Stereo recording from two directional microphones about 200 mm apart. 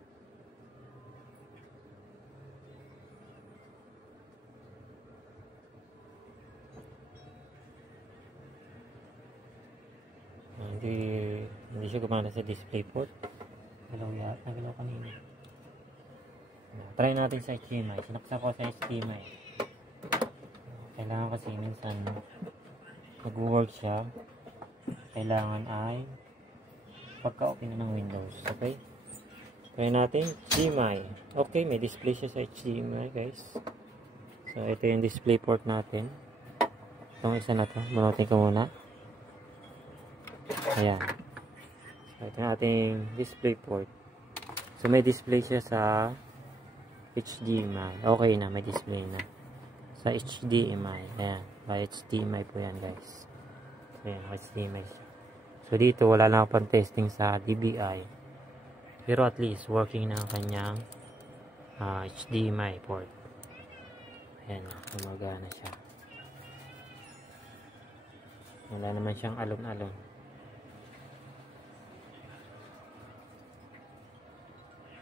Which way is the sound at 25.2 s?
25° right (ahead or behind).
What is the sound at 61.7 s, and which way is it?
Speech, centre (ahead or behind).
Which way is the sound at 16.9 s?
40° right (ahead or behind).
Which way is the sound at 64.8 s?
15° left (ahead or behind).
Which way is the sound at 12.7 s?
30° right (ahead or behind).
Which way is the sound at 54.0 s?
15° right (ahead or behind).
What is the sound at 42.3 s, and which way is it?
Speech, 15° right (ahead or behind).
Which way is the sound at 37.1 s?
20° right (ahead or behind).